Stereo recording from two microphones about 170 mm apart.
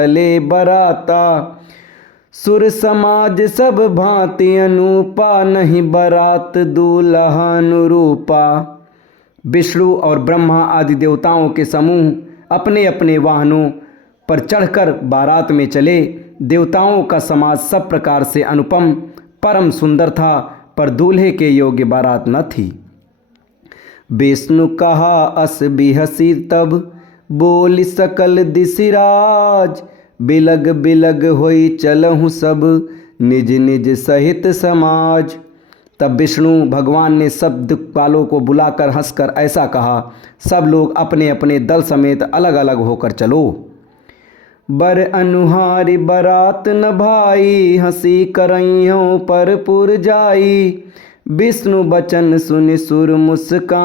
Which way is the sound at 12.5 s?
55° left (ahead or behind).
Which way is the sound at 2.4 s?
45° left (ahead or behind).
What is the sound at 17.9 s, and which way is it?
Mantra, 55° left (ahead or behind).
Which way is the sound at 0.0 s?
45° left (ahead or behind).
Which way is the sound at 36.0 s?
45° left (ahead or behind).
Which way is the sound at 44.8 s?
50° left (ahead or behind).